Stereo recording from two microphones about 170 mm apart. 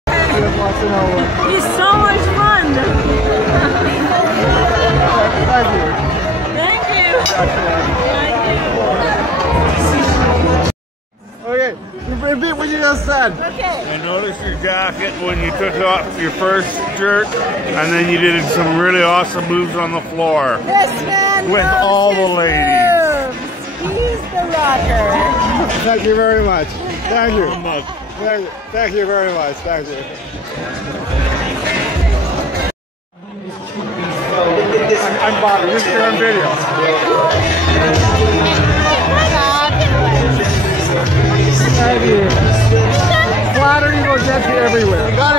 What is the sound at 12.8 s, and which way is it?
A man's voice, 15° right (ahead or behind).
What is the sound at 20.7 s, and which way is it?
Speech, 20° right (ahead or behind).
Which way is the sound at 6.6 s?
30° right (ahead or behind).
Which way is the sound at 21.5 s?
20° left (ahead or behind).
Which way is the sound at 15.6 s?
Centre (ahead or behind).